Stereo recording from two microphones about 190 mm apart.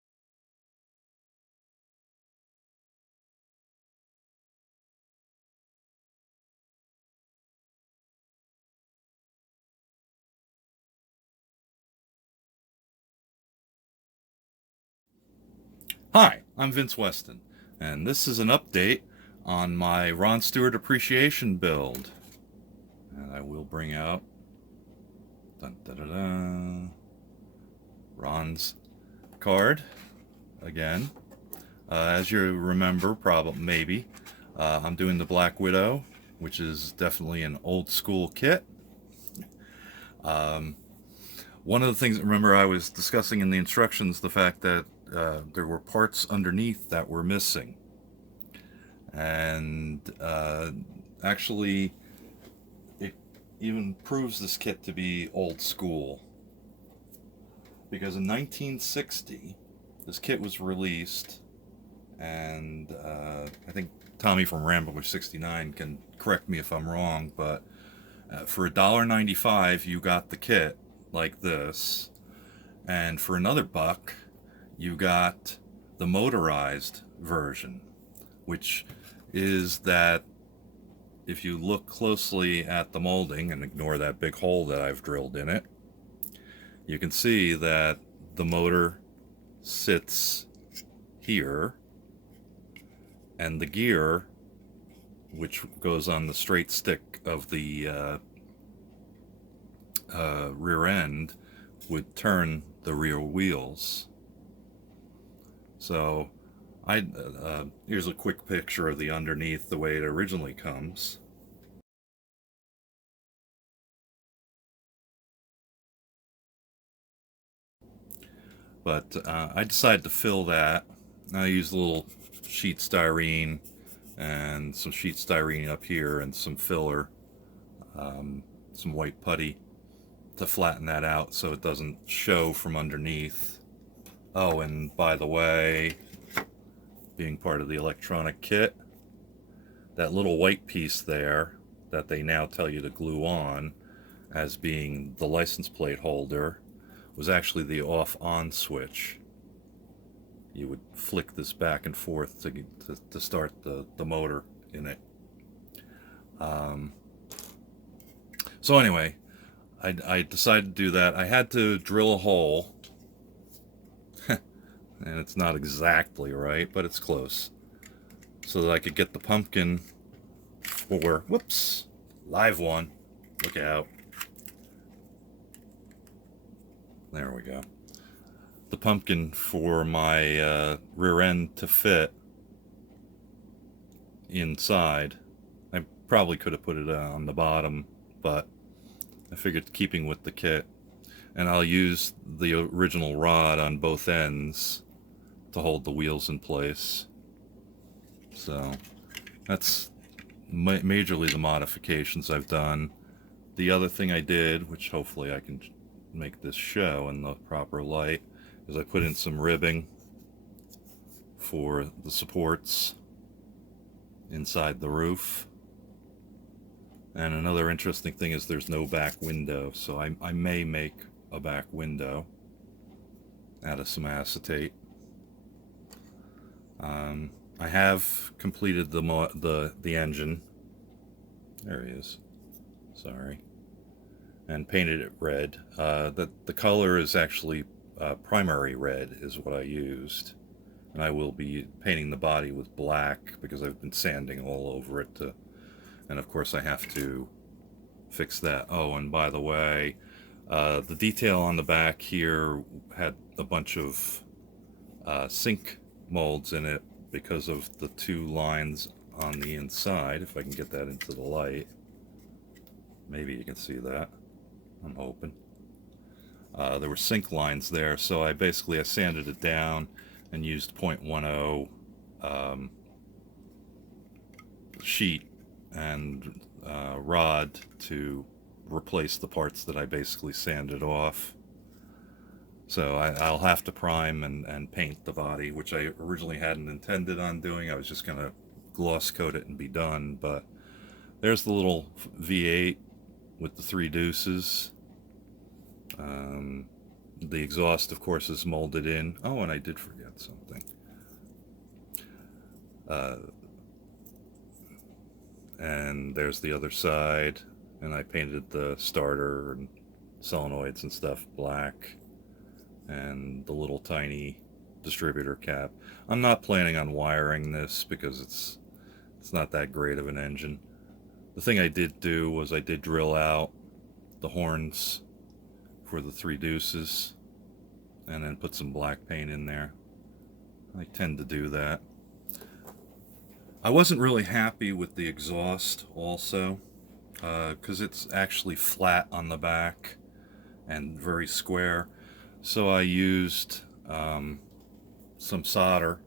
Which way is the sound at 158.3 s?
55° right (ahead or behind).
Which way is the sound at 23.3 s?
45° right (ahead or behind).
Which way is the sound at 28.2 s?
50° right (ahead or behind).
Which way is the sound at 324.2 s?
50° right (ahead or behind).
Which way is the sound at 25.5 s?
45° right (ahead or behind).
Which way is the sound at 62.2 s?
55° right (ahead or behind).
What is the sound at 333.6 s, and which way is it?
Speech, 65° right (ahead or behind).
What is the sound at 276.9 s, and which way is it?
Speech, 40° right (ahead or behind).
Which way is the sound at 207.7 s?
45° right (ahead or behind).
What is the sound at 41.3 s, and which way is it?
Speech, 60° right (ahead or behind).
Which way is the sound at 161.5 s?
60° right (ahead or behind).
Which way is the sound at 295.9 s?
50° right (ahead or behind).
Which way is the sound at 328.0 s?
50° right (ahead or behind).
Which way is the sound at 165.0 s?
55° right (ahead or behind).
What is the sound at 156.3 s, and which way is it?
Speech, 60° right (ahead or behind).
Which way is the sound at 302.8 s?
55° right (ahead or behind).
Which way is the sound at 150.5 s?
50° right (ahead or behind).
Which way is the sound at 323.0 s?
50° right (ahead or behind).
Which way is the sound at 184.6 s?
45° right (ahead or behind).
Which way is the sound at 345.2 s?
60° right (ahead or behind).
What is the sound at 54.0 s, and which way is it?
Speech, 55° right (ahead or behind).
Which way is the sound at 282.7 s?
50° right (ahead or behind).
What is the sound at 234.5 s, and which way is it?
Speech, 45° right (ahead or behind).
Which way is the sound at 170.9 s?
55° right (ahead or behind).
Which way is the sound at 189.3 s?
45° right (ahead or behind).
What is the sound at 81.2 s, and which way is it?
Speech, 50° right (ahead or behind).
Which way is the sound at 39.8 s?
60° right (ahead or behind).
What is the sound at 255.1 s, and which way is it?
Speech, 55° right (ahead or behind).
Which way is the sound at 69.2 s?
60° right (ahead or behind).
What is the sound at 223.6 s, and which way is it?
Speech, 55° right (ahead or behind).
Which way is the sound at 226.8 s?
60° right (ahead or behind).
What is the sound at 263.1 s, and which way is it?
Speech, 45° right (ahead or behind).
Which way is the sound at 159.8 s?
50° right (ahead or behind).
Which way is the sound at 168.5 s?
60° right (ahead or behind).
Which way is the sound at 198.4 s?
60° right (ahead or behind).